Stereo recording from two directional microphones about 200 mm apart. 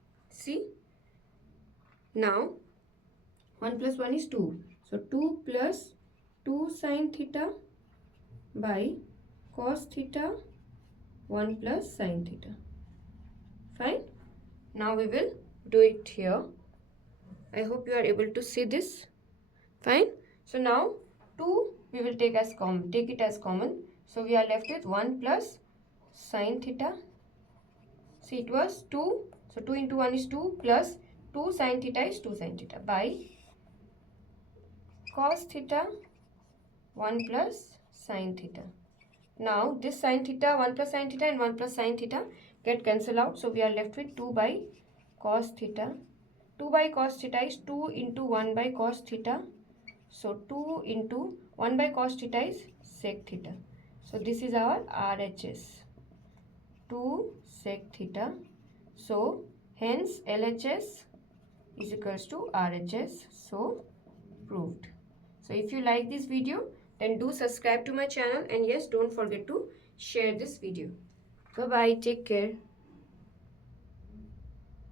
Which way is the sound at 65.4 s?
30° right (ahead or behind).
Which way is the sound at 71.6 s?
15° right (ahead or behind).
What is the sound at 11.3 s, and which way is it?
Speech, 30° right (ahead or behind).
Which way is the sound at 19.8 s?
45° right (ahead or behind).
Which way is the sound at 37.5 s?
35° right (ahead or behind).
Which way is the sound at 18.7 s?
30° right (ahead or behind).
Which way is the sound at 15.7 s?
45° right (ahead or behind).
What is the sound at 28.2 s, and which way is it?
A woman's voice, 35° right (ahead or behind).